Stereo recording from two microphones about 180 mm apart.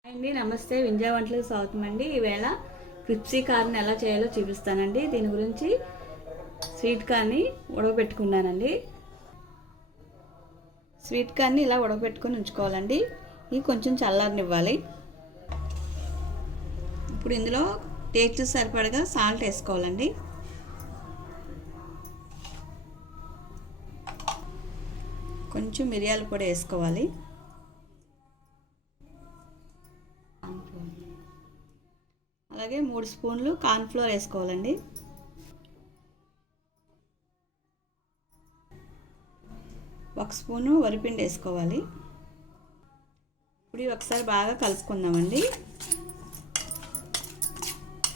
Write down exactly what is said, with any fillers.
అండి నమస్తే, వింజా వంటలకు స్వాగతం అండి. ఈవేళ క్రిస్పీ కార్న్ ఎలా చేయాలో చూపిస్తానండి. దీని గురించి స్వీట్ కార్న్ని ఉడకబెట్టుకున్నానండి. స్వీట్ కార్న్ని ఇలా ఉడకబెట్టుకొని ఉంచుకోవాలండి. ఇది కొంచెం చల్లారనివ్వాలి. ఇప్పుడు ఇందులో టేస్ట్ సరిపడగా సాల్ట్ వేసుకోవాలండి. కొంచెం మిరియాల పొడి వేసుకోవాలి. అలాగే మూడు స్పూన్లు కార్న్ఫ్లోర్ వేసుకోవాలండి. ఒక స్పూను వరిపిండి వేసుకోవాలి. ఇప్పుడు ఒకసారి బాగా కలుపుకుందామండి.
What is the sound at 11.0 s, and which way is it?
A woman's voice, 35° right (ahead or behind).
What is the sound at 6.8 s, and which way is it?
A woman's voice, 50° right (ahead or behind).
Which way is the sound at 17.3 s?
45° right (ahead or behind).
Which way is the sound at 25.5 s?
45° right (ahead or behind).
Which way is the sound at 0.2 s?
60° right (ahead or behind).